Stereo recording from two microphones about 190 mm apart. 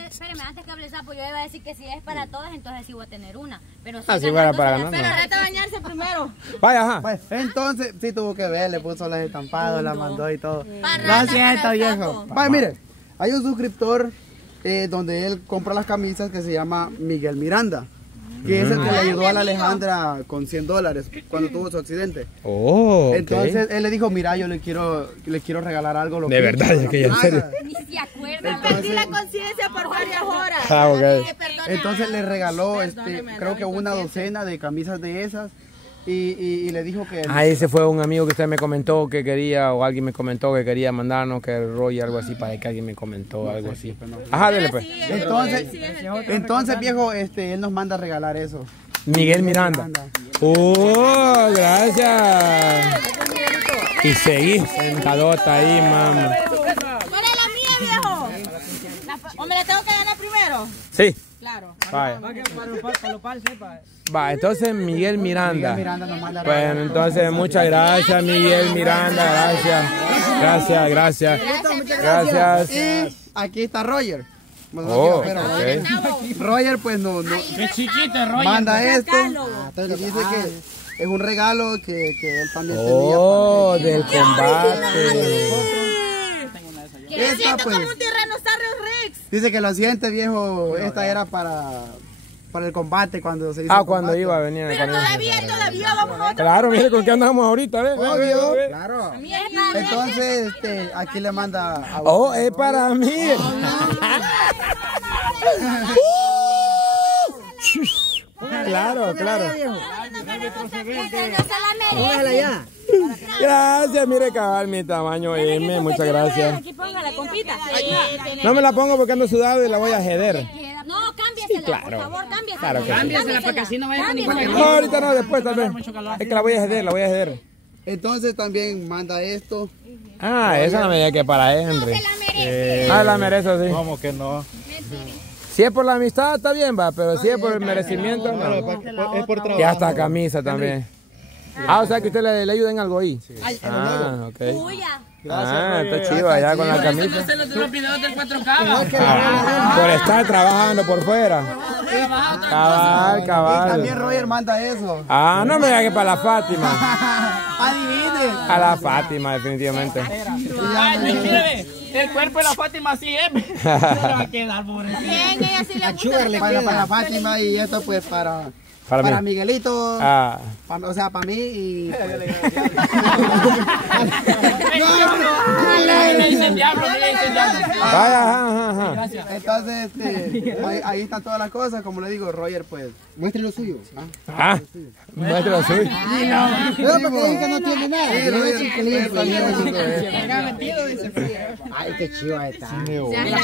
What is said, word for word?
Espérame, antes que hable Sapo, yo iba a decir que si es para todas, entonces sí voy a tener una. Pero si ah, sí, bueno, para ganar. Pero reta bañarse primero. Vaya, ajá. Pues, entonces, sí tuvo que ver, le puso los estampados, sí, la mandó y todo. No, sí, está viejo. Vaya, mire, hay un suscriptor eh, donde él compra las camisas que se llama Miguel Miranda. Que es el que le ayudó a la Alejandra con cien dólares cuando tuvo su accidente. Oh, entonces okay. él le dijo, mira, yo le quiero le quiero regalar algo. Lo de que verdad, es que ya en serio. Ni se acuerda. Me perdí la conciencia por varias horas. Ah, okay. Entonces le regaló, este, creo que una docena de camisas de esas. Y, y, y le dijo que... Ah, ese fue un amigo que usted me comentó que quería, o alguien me comentó que quería mandarnos que el rollo, algo así, para que alguien me comentó, no, algo sí, así. No. Ajá, dele pues. Entonces, entonces viejo, este, él nos manda a regalar eso. Miguel Miranda. ¡Oh, gracias! Y seguí sentadota ahí, mamá. ¿Cuál es la mía, viejo? ¿O me la tengo que ganar primero? Sí. Claro. Vaya. Va, entonces Miguel Miranda. Bueno, entonces muchas gracias Miguel Miranda, gracias. Gracias, gracias. Gracias. Y aquí está Roger. Oh, okay. Roger pues no, no qué chiquito Roger. Manda esto. Y dice que es un regalo que, que él también tenía. Oh, del combate. Esta pues como un tiranosaurio Rex. Dice que lo siente, viejo. Esta era para para el combate cuando se hizo. Ah, cuando iba a venir. Pero todavía, todavía vamos a otro. Claro, mire con qué andamos ahorita, ¿ves? Obvio, claro. Entonces, este, aquí le manda a oh, es para mí. Claro, claro. Gracias, mire cabal, mi tamaño M, muchas gracias. Aquí ponga la compita. No me la pongo porque ando sudado y la voy a jeder. No, cámbiasela, sí, claro. Por favor, cámbiasela. Claro que cámbiasela para que así no vaya con ningún. No, ahorita no, después tal vez. Es que la voy a jeder, la voy a jeder. Entonces también manda esto. Ah, esa no me diga que para Henry. Eh, ah, la merece, sí. ¿Cómo que no? Si es por la amistad, está bien, va, pero si es por el merecimiento, no. Es por trabajo. Y hasta camisa también. Ah, o sea que usted le, le ayuda en algo ahí. Sí. Ah, ok. Ah, está chiva ya con la camisa. No se los videos del cuatro K. Ah, por estar trabajando por fuera. Cabal, cabal. Y también Roger manda eso. Ah, no me diga que para la Fátima. Adivinen. A la Fátima, definitivamente. El cuerpo de la Fátima sí es. Se va a quedar, pobrecito. Bien, ella sí le gusta. Para, para la Fátima y esto pues para... Para, para Miguelito, ah. para, o sea, para mí y... Entonces, este, ahí, ahí están todas las cosas, como le digo, Roger, pues, muestre lo suyo. Ah, muestre lo suyo. No, porque dice que no tiene nada. Ay, qué chiva está.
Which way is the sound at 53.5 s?
50° right (ahead or behind).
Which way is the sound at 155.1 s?
10° left (ahead or behind).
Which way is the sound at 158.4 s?
10° left (ahead or behind).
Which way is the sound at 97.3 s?
40° left (ahead or behind).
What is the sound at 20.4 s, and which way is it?
Speech, 55° right (ahead or behind).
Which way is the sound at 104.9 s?
15° left (ahead or behind).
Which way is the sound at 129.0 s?
30° right (ahead or behind).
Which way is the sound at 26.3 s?
55° left (ahead or behind).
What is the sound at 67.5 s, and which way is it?
Speech, 30° left (ahead or behind).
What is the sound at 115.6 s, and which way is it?
A man's voice, 40° left (ahead or behind).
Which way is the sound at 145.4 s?
20° right (ahead or behind).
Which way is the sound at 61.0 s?
10° left (ahead or behind).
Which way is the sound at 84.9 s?
65° left (ahead or behind).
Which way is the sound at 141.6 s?
5° right (ahead or behind).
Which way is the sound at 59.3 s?
30° left (ahead or behind).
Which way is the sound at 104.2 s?
45° left (ahead or behind).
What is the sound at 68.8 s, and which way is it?
Speech, 10° left (ahead or behind).